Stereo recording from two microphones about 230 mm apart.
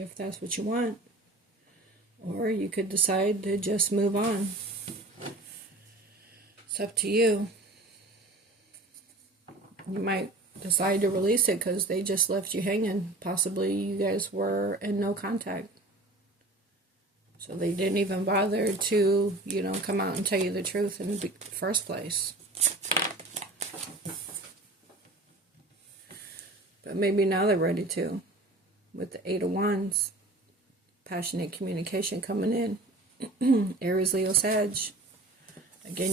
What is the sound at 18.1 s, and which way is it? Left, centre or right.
Speech, right.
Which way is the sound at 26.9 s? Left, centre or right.
Right.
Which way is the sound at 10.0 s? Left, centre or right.
Right.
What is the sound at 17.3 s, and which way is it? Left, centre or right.
Speech, right.